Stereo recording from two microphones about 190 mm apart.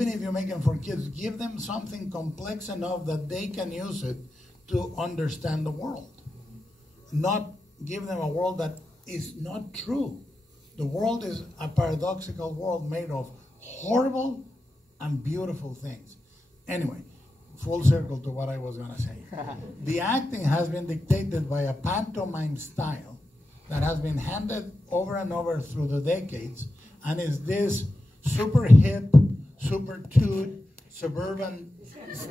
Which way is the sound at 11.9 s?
20° right (ahead or behind).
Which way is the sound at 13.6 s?
40° left (ahead or behind).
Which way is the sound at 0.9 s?
45° left (ahead or behind).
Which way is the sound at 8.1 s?
Centre (ahead or behind).